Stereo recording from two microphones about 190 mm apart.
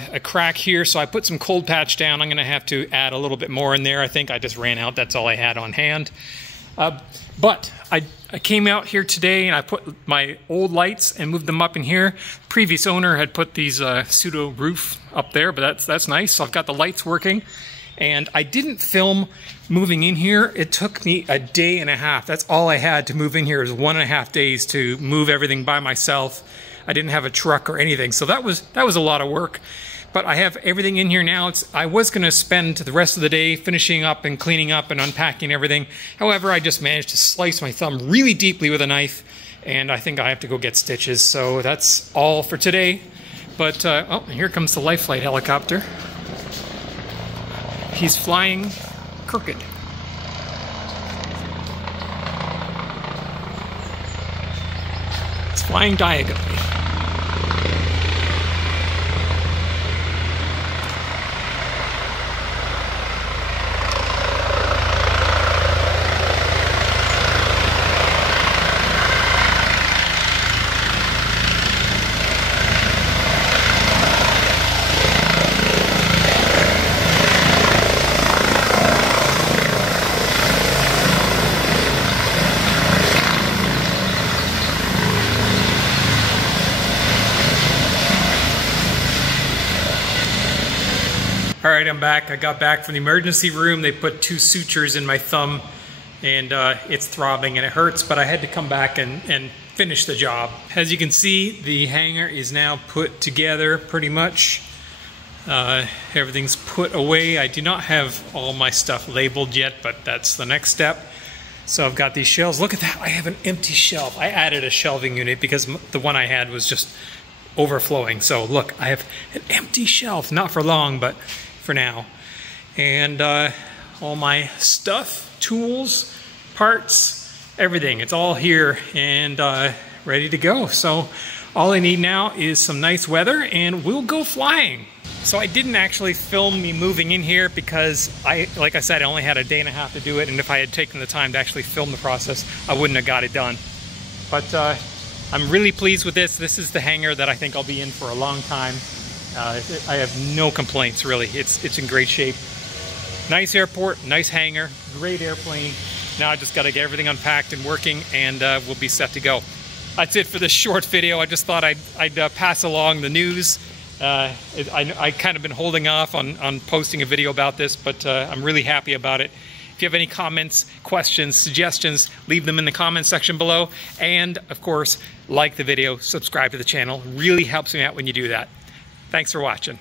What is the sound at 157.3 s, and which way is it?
Speech, 5° left (ahead or behind).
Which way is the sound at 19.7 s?
10° left (ahead or behind).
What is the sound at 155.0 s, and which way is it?
Speech, 15° left (ahead or behind).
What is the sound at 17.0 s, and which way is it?
Speech, 15° right (ahead or behind).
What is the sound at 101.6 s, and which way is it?
Speech, 20° right (ahead or behind).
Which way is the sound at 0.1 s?
5° right (ahead or behind).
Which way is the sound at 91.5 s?
5° right (ahead or behind).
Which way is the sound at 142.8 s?
5° right (ahead or behind).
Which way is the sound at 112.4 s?
15° right (ahead or behind).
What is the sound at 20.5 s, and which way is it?
Speech, 15° right (ahead or behind).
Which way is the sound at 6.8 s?
20° right (ahead or behind).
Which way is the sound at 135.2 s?
10° right (ahead or behind).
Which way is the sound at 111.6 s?
20° right (ahead or behind).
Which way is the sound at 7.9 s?
Centre (ahead or behind).